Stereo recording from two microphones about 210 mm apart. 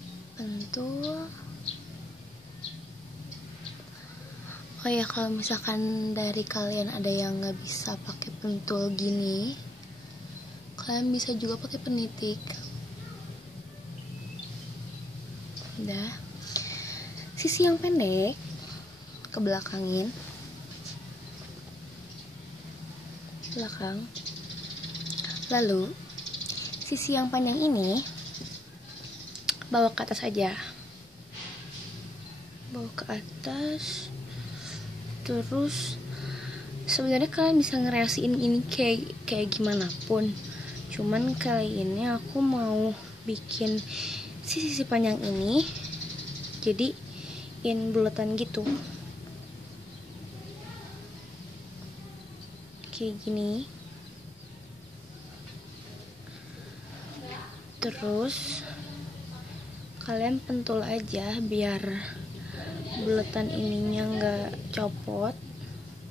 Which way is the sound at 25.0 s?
15° left (ahead or behind).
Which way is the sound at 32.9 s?
Centre (ahead or behind).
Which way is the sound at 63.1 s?
5° right (ahead or behind).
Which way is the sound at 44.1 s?
Centre (ahead or behind).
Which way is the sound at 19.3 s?
15° left (ahead or behind).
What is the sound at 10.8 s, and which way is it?
A woman's voice, 20° left (ahead or behind).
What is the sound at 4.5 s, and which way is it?
A woman's voice, 5° left (ahead or behind).